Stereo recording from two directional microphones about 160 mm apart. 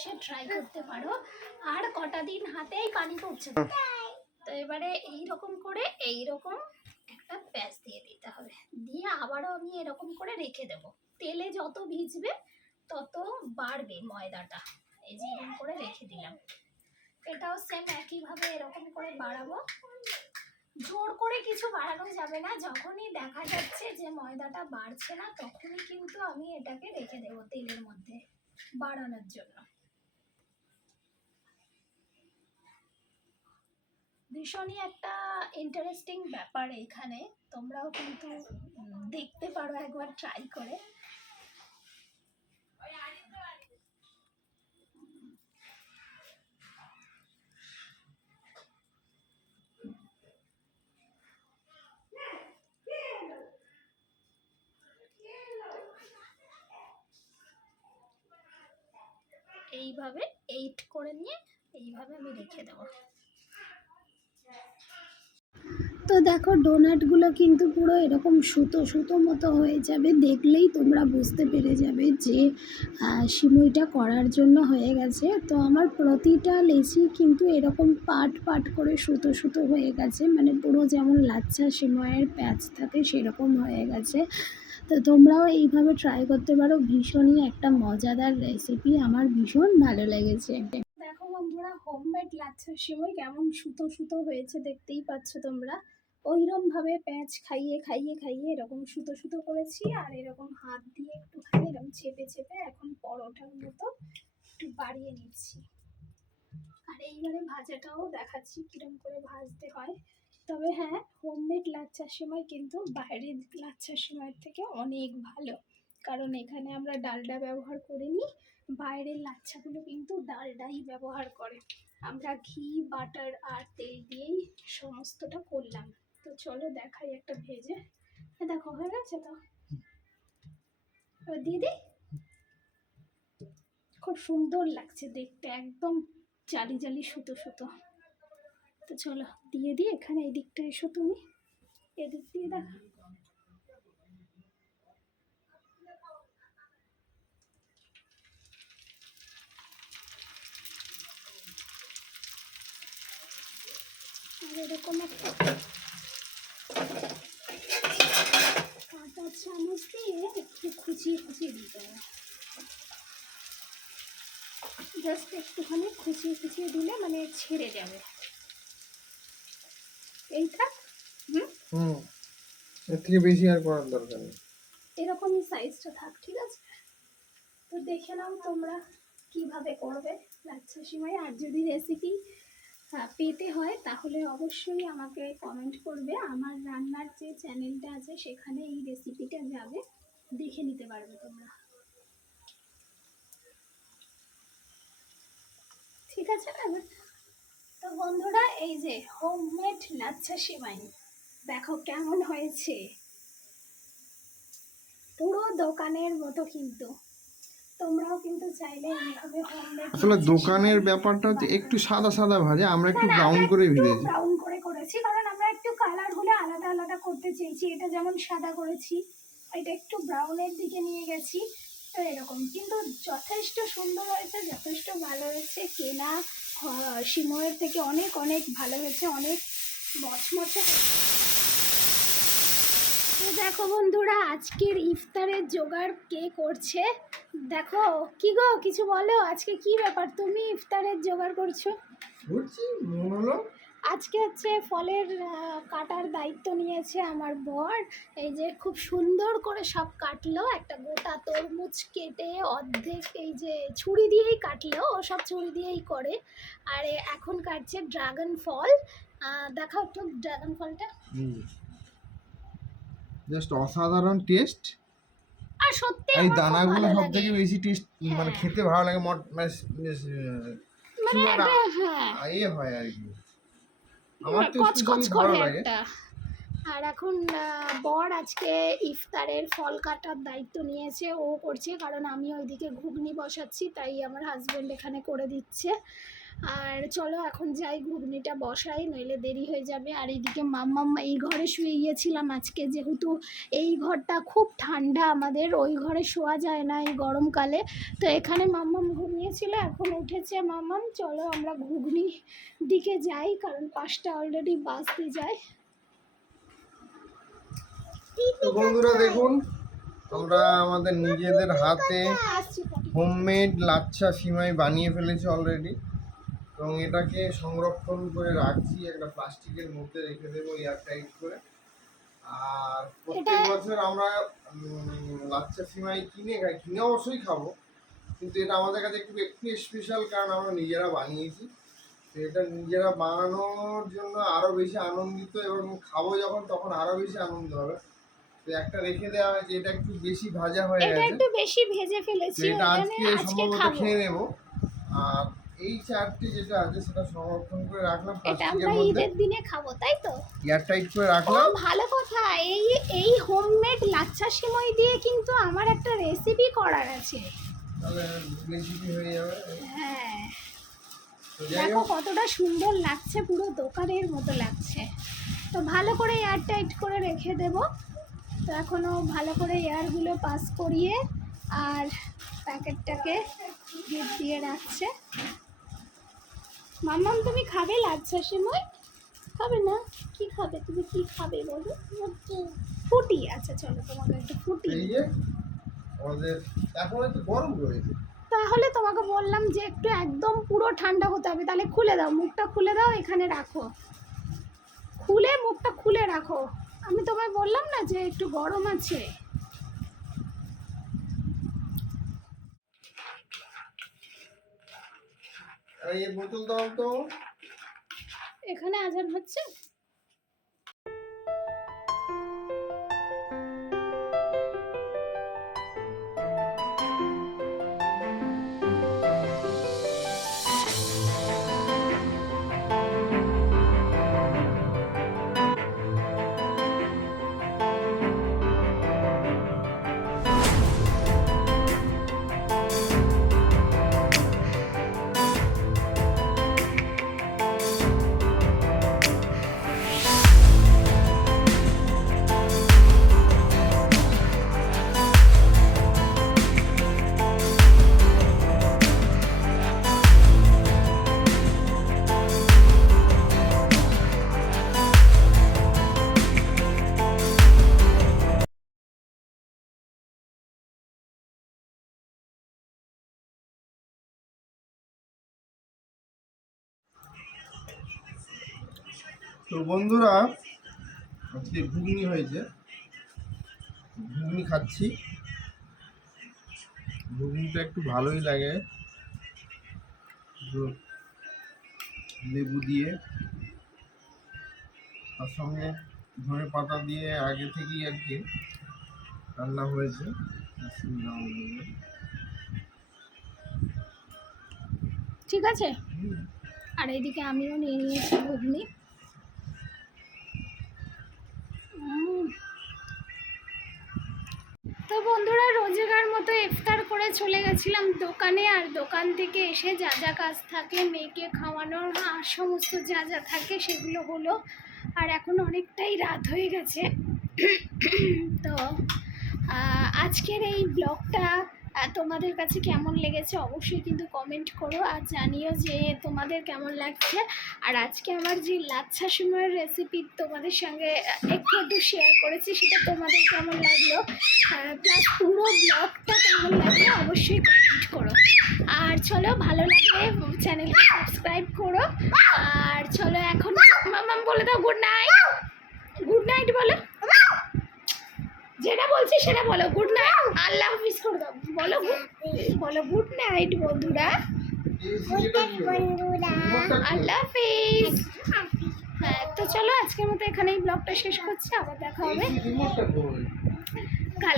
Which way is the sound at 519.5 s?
5° right (ahead or behind).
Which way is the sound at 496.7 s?
Centre (ahead or behind).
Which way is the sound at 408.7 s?
30° right (ahead or behind).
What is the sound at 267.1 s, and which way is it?
A woman's voice, 45° right (ahead or behind).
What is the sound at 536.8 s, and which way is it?
Speech, 10° right (ahead or behind).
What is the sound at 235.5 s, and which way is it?
A woman's voice, centre (ahead or behind).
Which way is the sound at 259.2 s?
10° right (ahead or behind).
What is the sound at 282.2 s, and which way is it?
A woman's voice, 20° right (ahead or behind).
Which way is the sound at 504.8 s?
5° right (ahead or behind).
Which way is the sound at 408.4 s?
15° right (ahead or behind).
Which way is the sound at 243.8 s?
10° right (ahead or behind).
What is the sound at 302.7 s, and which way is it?
A woman's voice, 5° right (ahead or behind).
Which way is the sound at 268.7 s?
Centre (ahead or behind).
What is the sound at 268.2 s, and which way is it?
A child's voice, 15° right (ahead or behind).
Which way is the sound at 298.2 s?
20° right (ahead or behind).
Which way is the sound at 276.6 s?
20° right (ahead or behind).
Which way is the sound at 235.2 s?
Centre (ahead or behind).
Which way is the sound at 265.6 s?
10° right (ahead or behind).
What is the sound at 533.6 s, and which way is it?
Speech, 5° right (ahead or behind).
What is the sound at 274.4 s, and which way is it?
A woman's voice, 35° right (ahead or behind).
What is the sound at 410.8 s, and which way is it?
Music, centre (ahead or behind).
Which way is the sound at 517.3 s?
15° right (ahead or behind).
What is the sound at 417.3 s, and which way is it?
Music, centre (ahead or behind).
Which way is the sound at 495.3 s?
5° right (ahead or behind).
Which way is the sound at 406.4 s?
5° right (ahead or behind).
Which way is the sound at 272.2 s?
10° right (ahead or behind).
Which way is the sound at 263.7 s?
35° right (ahead or behind).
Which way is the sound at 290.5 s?
15° right (ahead or behind).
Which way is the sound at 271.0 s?
25° right (ahead or behind).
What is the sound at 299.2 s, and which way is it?
Speech, 10° right (ahead or behind).